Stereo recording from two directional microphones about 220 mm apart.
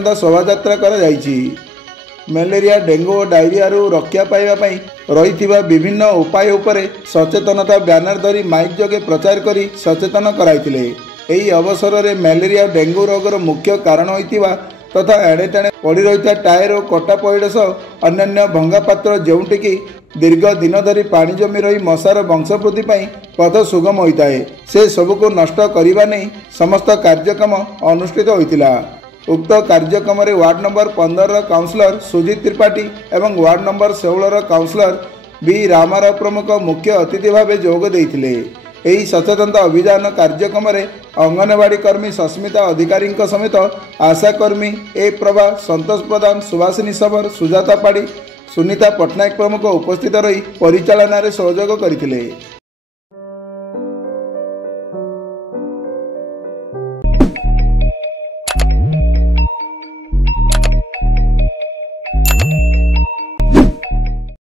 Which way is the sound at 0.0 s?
30° right (ahead or behind).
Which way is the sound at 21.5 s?
30° right (ahead or behind).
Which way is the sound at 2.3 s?
30° right (ahead or behind).